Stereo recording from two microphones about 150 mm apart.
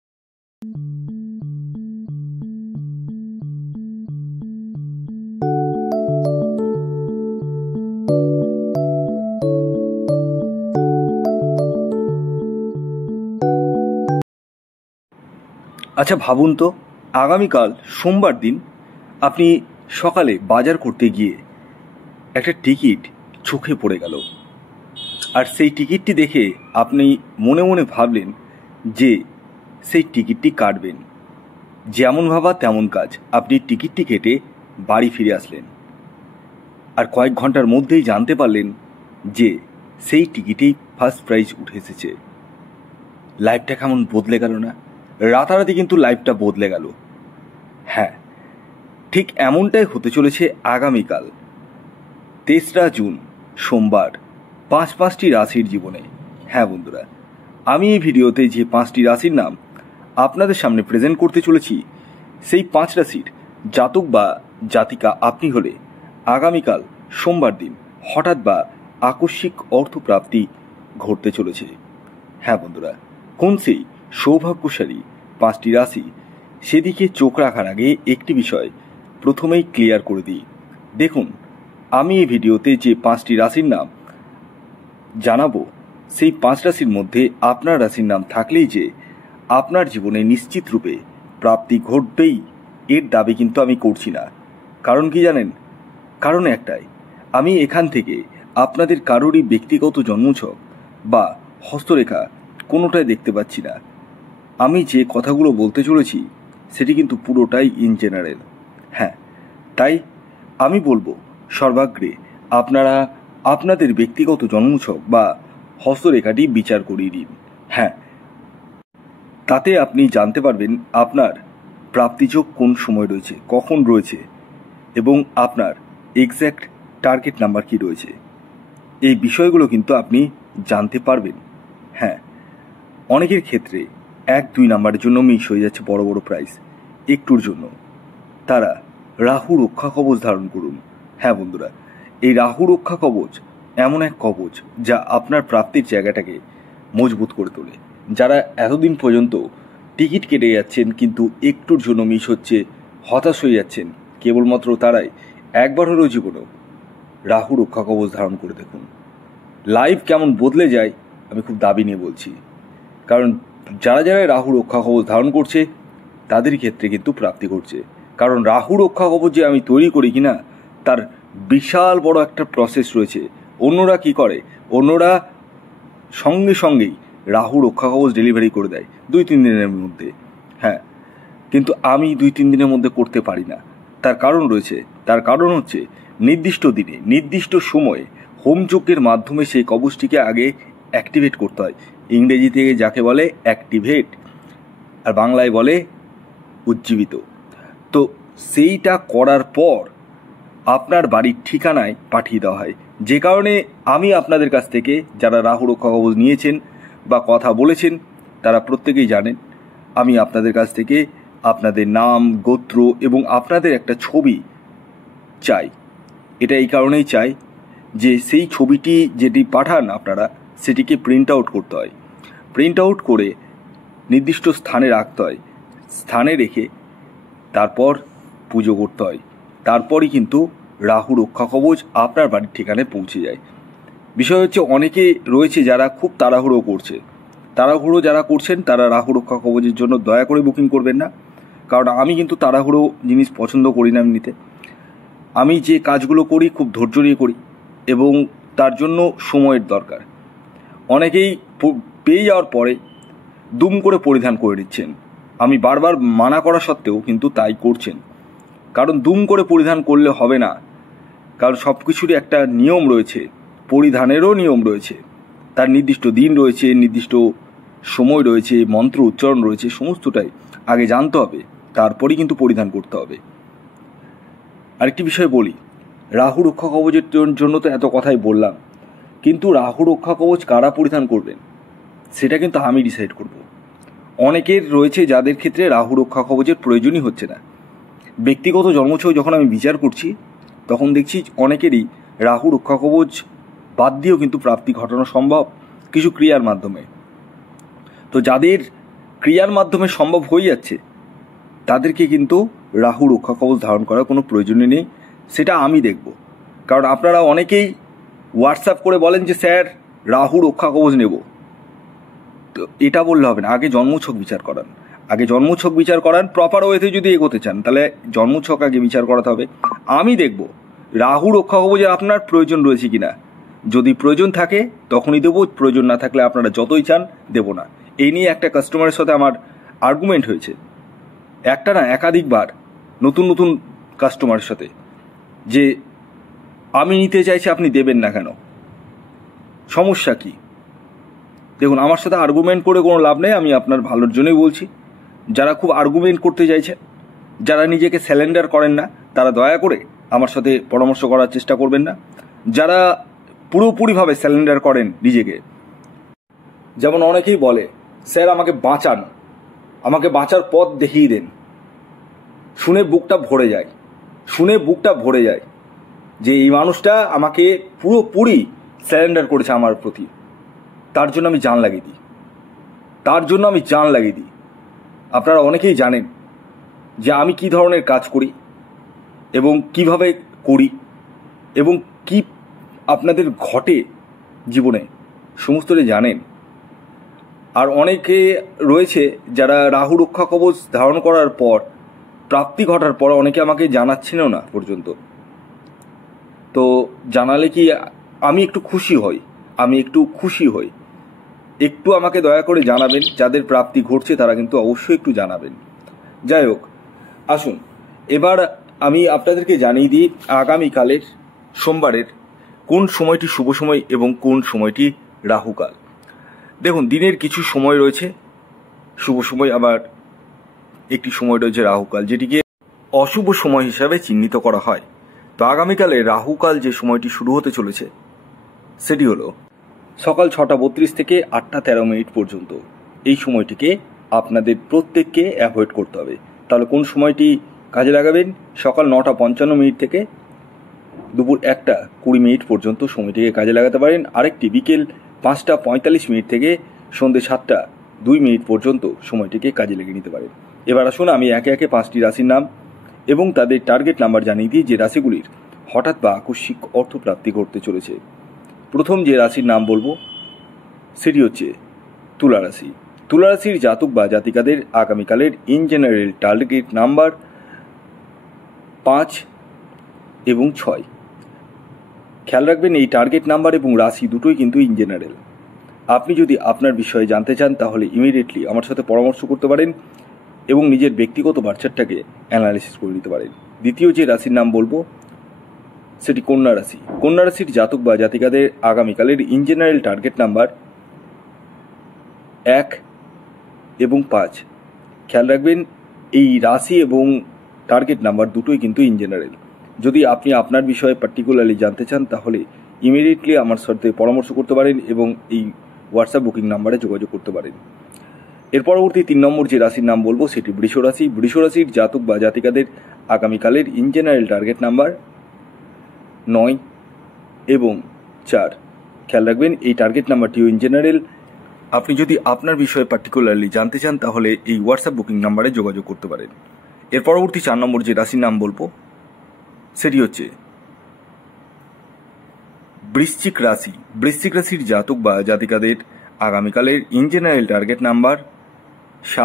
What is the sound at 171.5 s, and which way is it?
A man's voice, 5° left (ahead or behind).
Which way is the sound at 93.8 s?
15° left (ahead or behind).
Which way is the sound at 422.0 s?
10° left (ahead or behind).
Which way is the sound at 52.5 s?
10° left (ahead or behind).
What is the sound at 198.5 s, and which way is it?
Speech, 15° left (ahead or behind).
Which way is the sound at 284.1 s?
5° left (ahead or behind).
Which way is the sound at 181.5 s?
5° left (ahead or behind).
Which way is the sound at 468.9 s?
10° left (ahead or behind).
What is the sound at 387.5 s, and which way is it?
A man's voice, 15° left (ahead or behind).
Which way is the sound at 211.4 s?
10° left (ahead or behind).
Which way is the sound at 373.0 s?
15° left (ahead or behind).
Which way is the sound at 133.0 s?
10° left (ahead or behind).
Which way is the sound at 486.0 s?
10° left (ahead or behind).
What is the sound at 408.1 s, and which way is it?
A man's voice, 20° left (ahead or behind).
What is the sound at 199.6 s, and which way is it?
Speech, 5° left (ahead or behind).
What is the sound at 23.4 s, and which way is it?
Speech, 10° left (ahead or behind).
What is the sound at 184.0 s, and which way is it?
A man's voice, 15° left (ahead or behind).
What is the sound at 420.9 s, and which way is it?
Speech, 15° left (ahead or behind).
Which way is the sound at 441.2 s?
10° left (ahead or behind).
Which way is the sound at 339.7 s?
10° left (ahead or behind).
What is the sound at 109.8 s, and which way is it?
Speech, 10° left (ahead or behind).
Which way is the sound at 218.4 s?
10° left (ahead or behind).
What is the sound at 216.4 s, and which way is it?
A man's voice, 5° left (ahead or behind).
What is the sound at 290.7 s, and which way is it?
A man's voice, 5° left (ahead or behind).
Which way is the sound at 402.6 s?
25° left (ahead or behind).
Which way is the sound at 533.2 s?
25° left (ahead or behind).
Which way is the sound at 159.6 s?
5° left (ahead or behind).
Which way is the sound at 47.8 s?
10° left (ahead or behind).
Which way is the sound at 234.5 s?
5° left (ahead or behind).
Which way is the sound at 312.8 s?
5° left (ahead or behind).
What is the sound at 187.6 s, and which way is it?
Speech, 5° left (ahead or behind).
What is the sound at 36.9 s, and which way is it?
A man's voice, 5° left (ahead or behind).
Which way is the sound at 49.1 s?
10° left (ahead or behind).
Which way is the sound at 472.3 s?
10° left (ahead or behind).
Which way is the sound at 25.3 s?
10° left (ahead or behind).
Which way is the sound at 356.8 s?
20° left (ahead or behind).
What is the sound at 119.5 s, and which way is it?
A man's voice, 10° left (ahead or behind).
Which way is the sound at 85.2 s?
10° left (ahead or behind).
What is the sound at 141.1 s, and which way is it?
A man's voice, 10° left (ahead or behind).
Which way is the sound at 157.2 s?
Centre (ahead or behind).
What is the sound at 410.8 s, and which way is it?
A man's voice, 30° left (ahead or behind).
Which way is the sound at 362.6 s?
15° left (ahead or behind).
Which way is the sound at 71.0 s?
10° left (ahead or behind).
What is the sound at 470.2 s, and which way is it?
Speech, 10° left (ahead or behind).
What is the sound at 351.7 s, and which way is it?
A man's voice, 5° left (ahead or behind).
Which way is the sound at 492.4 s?
10° left (ahead or behind).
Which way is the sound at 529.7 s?
20° left (ahead or behind).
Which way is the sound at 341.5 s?
10° left (ahead or behind).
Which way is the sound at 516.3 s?
10° left (ahead or behind).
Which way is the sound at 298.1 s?
5° left (ahead or behind).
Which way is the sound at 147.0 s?
Centre (ahead or behind).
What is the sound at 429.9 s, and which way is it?
A man's voice, 10° left (ahead or behind).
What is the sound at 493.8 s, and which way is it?
A man's voice, 10° left (ahead or behind).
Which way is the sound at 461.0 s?
10° left (ahead or behind).